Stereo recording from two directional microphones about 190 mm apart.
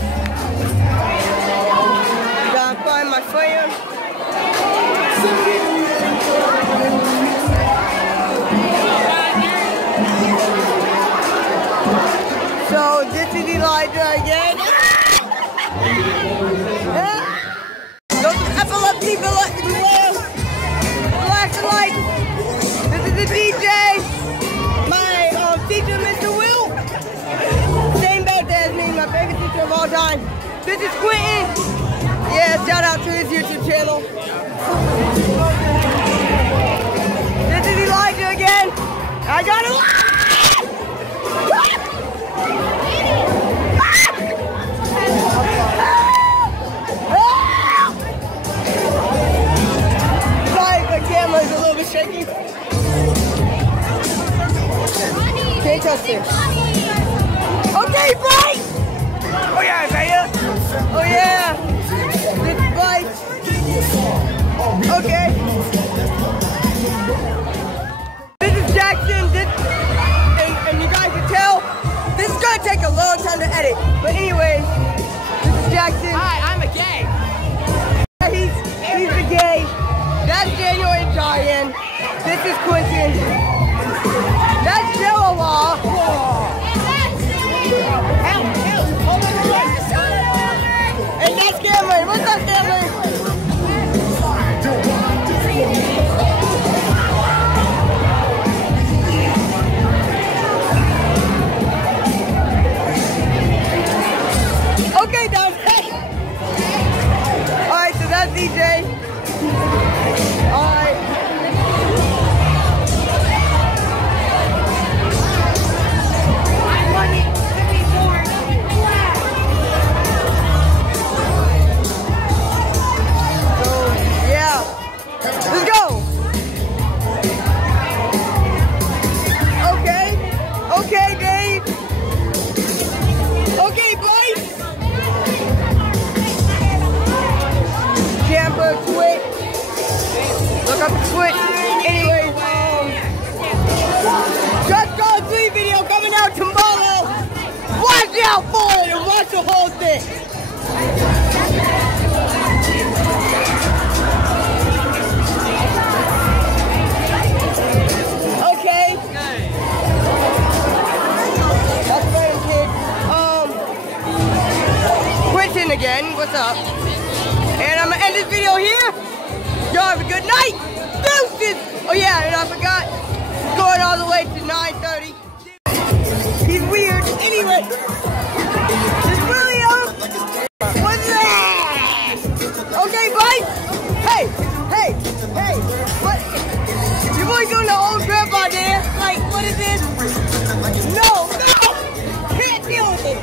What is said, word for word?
Gonna apply my fan. So this is Elijah again. Those epilepsy below. Flashlight. This is the D J. My um, teacher, Mister Will. Same birthday as me, my favorite teacher of all time. This is Quentin. Yeah, shout out to his YouTube channel. This is Elijah again. I got him. Sorry, the camera is a little bit shaky. Can't touch this. Okay, Bryce! Oh yeah, is that you? Oh yeah. This is Bryce. Okay. This is Jackson. This, and, and you guys can tell, this is gonna take a long time to edit. But anyways, this is Jackson. Hi, I'm a gay. He's, he's a gay. That's Daniel and Diane. This is Quentin. That's Jelala. Help, help. And that's Cameron. What's up, Cameron? Okay, Dante. Alright, so that's D J. Alright. Let's go! Okay. Okay, Dave. Okay, Bryce. Camper, Twitch. Look up the Twitch. Anyways, um, Just Cause three video coming out tomorrow. Watch out for it and watch the whole thing. Again, what's up? And I'm gonna end this video here. Y'all have a good night. Deuces. Oh yeah, and I forgot, going all the way to nine thirty. He's weird. Anyway, it's William. What's that? Okay, Bryce. Hey, hey, hey. What? Your boy's doing the old grandpa dance. Like, what is this? No, no. Can't deal with it.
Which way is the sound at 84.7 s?
5° right (ahead or behind).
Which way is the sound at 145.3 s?
40° right (ahead or behind).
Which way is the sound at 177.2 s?
40° right (ahead or behind).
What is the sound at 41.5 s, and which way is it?
Speech, 30° right (ahead or behind).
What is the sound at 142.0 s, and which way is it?
Music, 50° right (ahead or behind).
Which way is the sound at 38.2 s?
5° left (ahead or behind).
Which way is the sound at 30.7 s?
5° right (ahead or behind).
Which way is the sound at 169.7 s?
5° left (ahead or behind).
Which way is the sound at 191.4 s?
50° right (ahead or behind).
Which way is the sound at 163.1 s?
45° right (ahead or behind).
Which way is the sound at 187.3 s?
10° right (ahead or behind).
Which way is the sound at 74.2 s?
Centre (ahead or behind).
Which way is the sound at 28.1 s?
35° right (ahead or behind).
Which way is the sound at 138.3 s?
10° right (ahead or behind).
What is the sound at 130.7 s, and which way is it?
Music, 15° right (ahead or behind).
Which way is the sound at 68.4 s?
5° right (ahead or behind).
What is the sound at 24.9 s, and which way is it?
Music, 45° right (ahead or behind).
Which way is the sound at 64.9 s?
15° right (ahead or behind).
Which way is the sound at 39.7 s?
55° right (ahead or behind).